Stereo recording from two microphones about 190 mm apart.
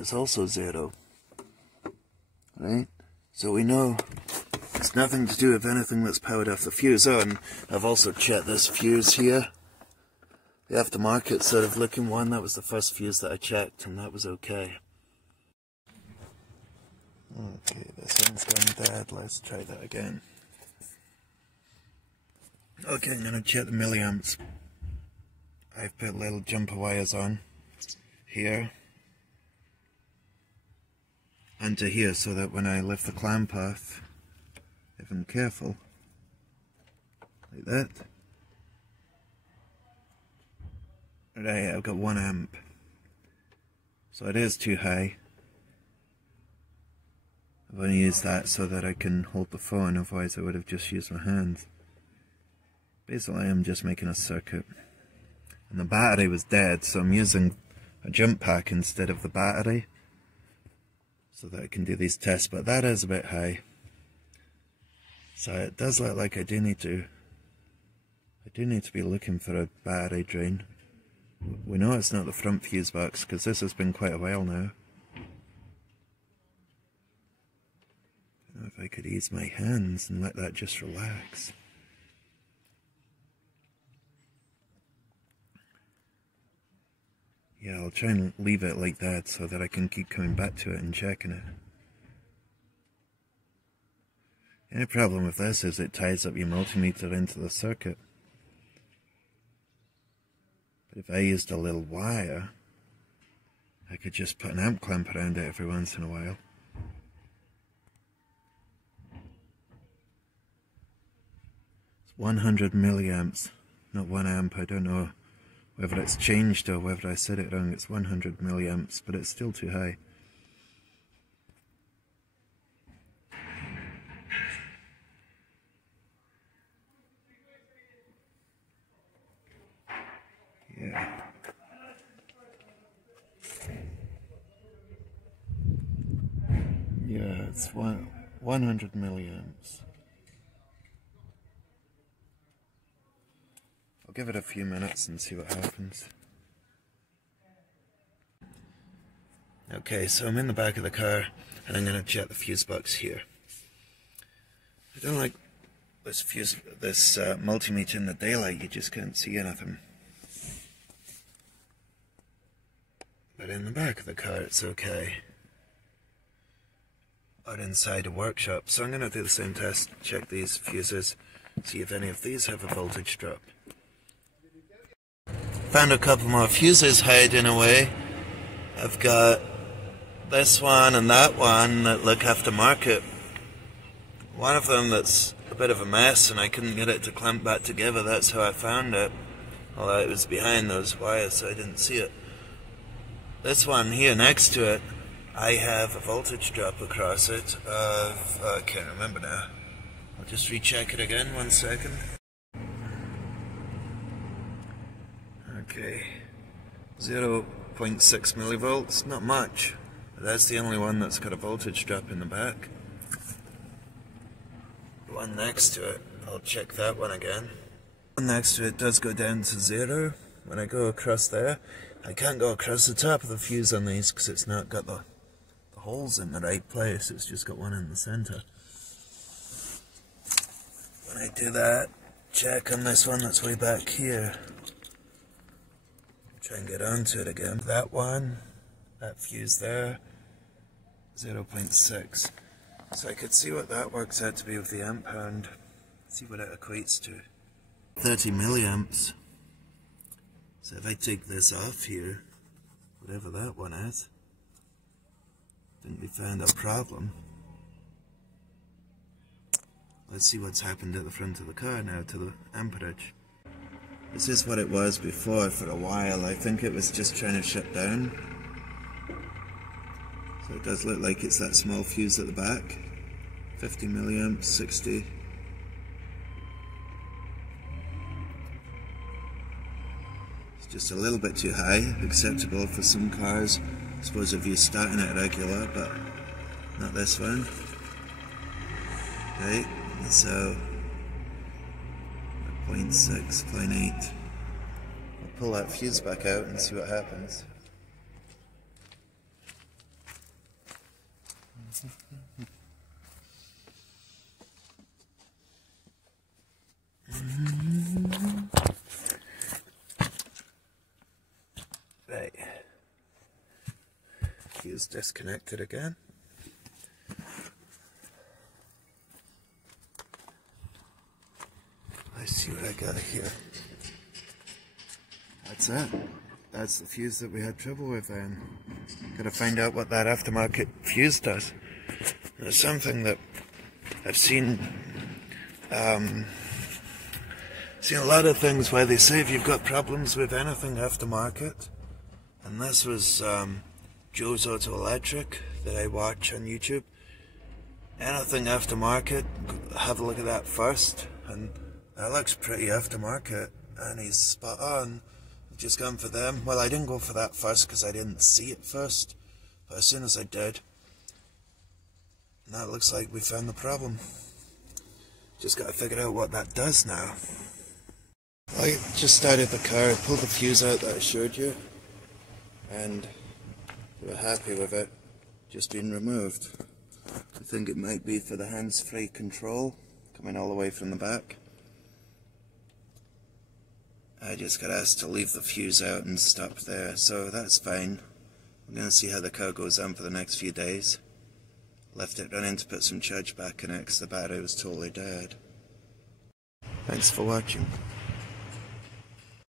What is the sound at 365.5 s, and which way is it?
Speech, centre (ahead or behind).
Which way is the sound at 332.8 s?
20° right (ahead or behind).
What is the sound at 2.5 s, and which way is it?
Speech, 15° left (ahead or behind).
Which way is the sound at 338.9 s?
15° right (ahead or behind).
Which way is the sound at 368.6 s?
Centre (ahead or behind).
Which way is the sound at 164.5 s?
5° left (ahead or behind).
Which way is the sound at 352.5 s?
Centre (ahead or behind).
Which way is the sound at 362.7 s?
Centre (ahead or behind).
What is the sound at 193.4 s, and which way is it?
Speech, 5° left (ahead or behind).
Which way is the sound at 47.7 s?
10° right (ahead or behind).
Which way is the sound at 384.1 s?
Centre (ahead or behind).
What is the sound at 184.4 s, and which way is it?
Speech, 10° left (ahead or behind).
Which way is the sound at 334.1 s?
10° right (ahead or behind).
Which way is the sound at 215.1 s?
5° left (ahead or behind).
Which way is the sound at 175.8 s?
10° right (ahead or behind).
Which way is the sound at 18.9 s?
15° right (ahead or behind).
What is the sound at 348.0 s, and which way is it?
Speech, centre (ahead or behind).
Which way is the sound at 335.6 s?
15° right (ahead or behind).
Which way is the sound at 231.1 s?
Centre (ahead or behind).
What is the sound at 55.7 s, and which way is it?
Speech, centre (ahead or behind).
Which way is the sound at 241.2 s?
Centre (ahead or behind).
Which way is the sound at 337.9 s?
15° right (ahead or behind).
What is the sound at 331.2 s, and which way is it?
Speech, 15° right (ahead or behind).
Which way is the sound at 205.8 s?
5° right (ahead or behind).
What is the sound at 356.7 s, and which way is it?
A man's voice, 25° right (ahead or behind).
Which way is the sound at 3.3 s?
Centre (ahead or behind).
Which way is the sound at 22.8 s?
15° right (ahead or behind).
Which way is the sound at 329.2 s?
Centre (ahead or behind).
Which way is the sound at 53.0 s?
10° right (ahead or behind).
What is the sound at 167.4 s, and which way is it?
Speech, centre (ahead or behind).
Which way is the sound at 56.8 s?
20° right (ahead or behind).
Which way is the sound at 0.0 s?
5° left (ahead or behind).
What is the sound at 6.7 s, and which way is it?
Speech, centre (ahead or behind).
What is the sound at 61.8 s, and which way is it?
Speech, 10° right (ahead or behind).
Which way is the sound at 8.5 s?
Centre (ahead or behind).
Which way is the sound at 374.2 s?
Centre (ahead or behind).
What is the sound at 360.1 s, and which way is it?
Speech, centre (ahead or behind).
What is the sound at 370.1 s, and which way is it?
A man's voice, 20° right (ahead or behind).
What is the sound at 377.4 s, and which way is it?
Speech, centre (ahead or behind).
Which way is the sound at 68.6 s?
Centre (ahead or behind).